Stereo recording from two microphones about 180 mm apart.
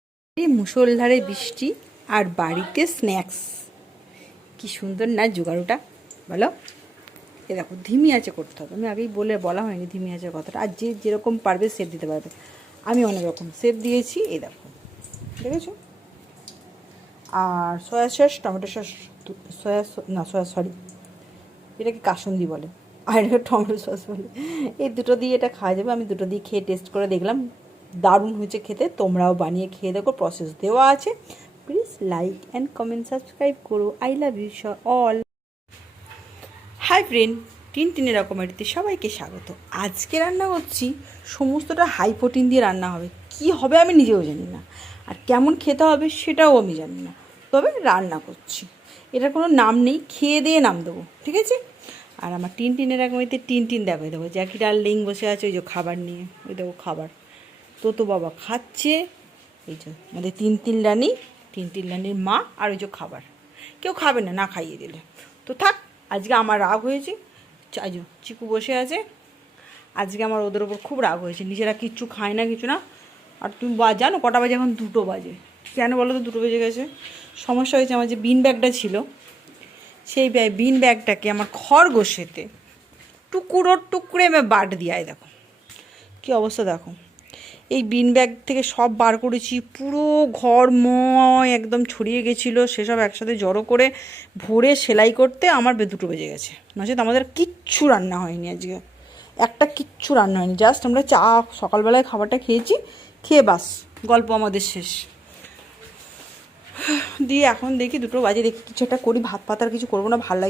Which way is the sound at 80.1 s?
10° right (ahead or behind).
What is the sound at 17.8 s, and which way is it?
Speech, 5° left (ahead or behind).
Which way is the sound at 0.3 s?
Centre (ahead or behind).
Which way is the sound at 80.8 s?
Centre (ahead or behind).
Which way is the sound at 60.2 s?
Centre (ahead or behind).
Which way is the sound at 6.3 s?
10° left (ahead or behind).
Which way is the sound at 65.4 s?
5° left (ahead or behind).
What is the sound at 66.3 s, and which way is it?
A woman's voice, 5° left (ahead or behind).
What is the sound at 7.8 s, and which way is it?
Speech, 15° right (ahead or behind).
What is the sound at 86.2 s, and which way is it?
A woman's voice, centre (ahead or behind).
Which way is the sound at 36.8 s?
Centre (ahead or behind).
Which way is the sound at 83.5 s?
10° left (ahead or behind).